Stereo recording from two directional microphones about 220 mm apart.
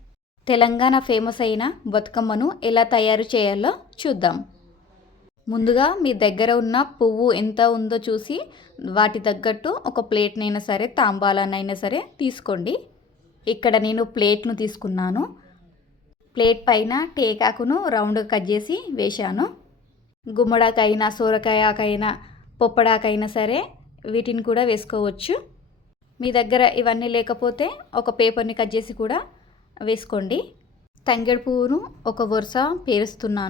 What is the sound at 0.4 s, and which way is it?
Speech, 25° left (ahead or behind).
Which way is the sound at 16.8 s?
15° left (ahead or behind).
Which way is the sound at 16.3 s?
20° left (ahead or behind).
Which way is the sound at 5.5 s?
20° left (ahead or behind).